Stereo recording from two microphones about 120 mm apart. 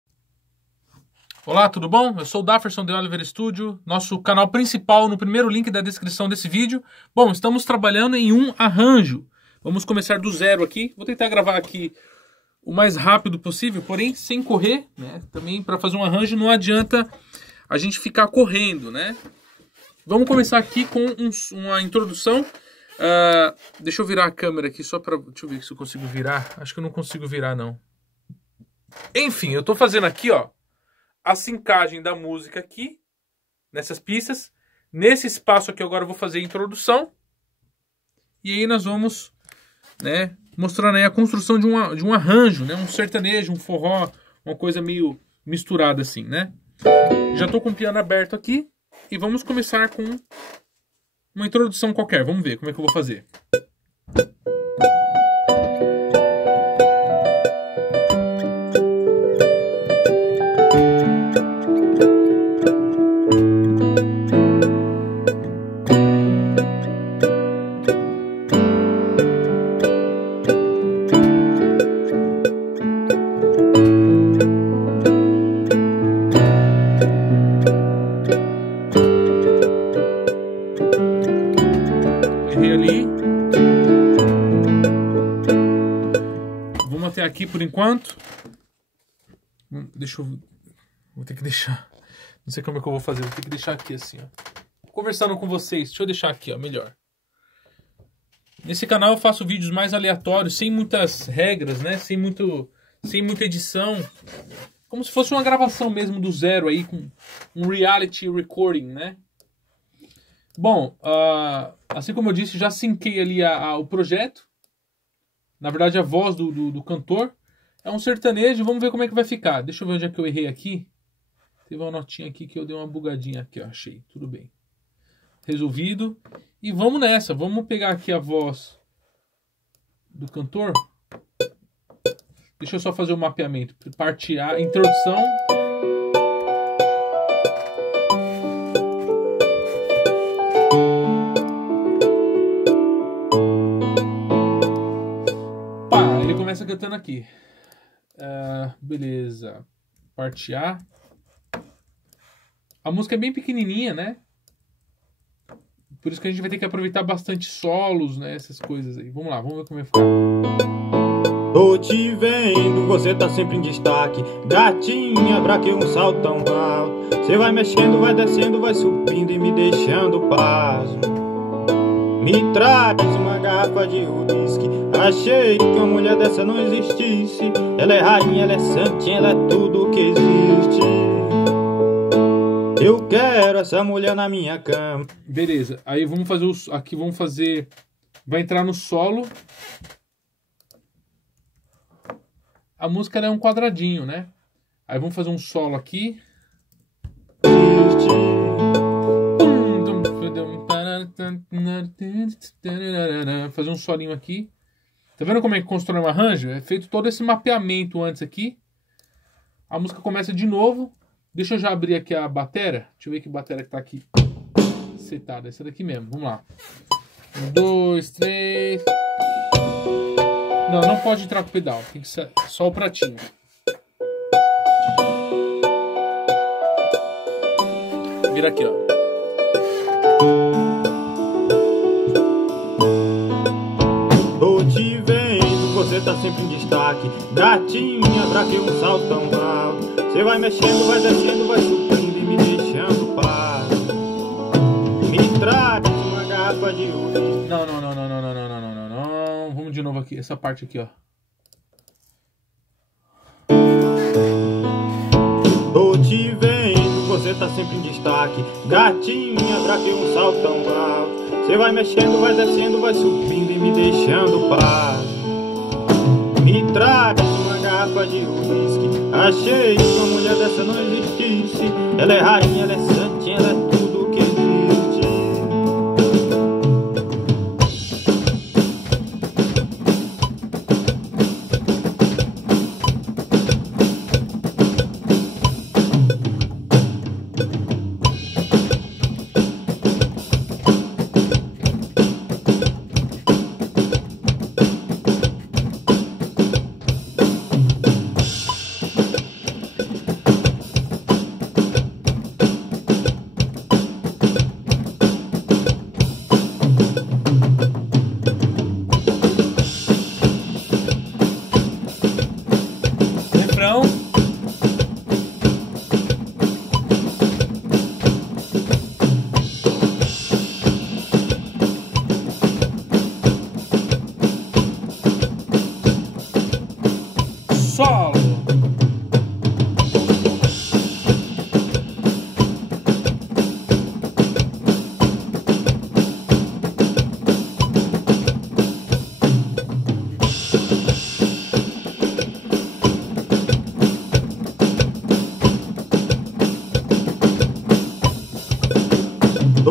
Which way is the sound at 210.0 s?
25° left (ahead or behind).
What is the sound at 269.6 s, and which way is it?
Speech, 90° right.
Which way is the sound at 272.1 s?
85° right.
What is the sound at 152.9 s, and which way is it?
Speech, 35° left (ahead or behind).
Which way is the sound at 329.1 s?
85° right.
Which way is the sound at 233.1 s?
85° right.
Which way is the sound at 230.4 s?
90° right.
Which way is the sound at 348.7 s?
90° right.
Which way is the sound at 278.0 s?
90° right.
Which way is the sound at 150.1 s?
35° left (ahead or behind).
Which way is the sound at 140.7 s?
50° right (ahead or behind).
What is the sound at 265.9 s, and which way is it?
Music, 85° right.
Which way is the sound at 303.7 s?
90° right.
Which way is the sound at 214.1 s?
55° right (ahead or behind).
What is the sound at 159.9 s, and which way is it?
Music, 50° right (ahead or behind).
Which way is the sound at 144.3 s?
50° right (ahead or behind).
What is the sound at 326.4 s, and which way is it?
Music, 90° right.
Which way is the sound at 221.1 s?
35° left (ahead or behind).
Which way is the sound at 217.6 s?
50° left (ahead or behind).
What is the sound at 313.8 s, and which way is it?
Music, 90° right.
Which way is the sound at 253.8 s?
90° right.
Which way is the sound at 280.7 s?
90° right.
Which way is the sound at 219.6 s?
55° right (ahead or behind).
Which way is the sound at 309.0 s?
90° right.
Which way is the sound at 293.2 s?
90° right.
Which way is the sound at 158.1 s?
35° left (ahead or behind).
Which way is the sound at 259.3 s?
90° right.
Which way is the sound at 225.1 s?
55° right (ahead or behind).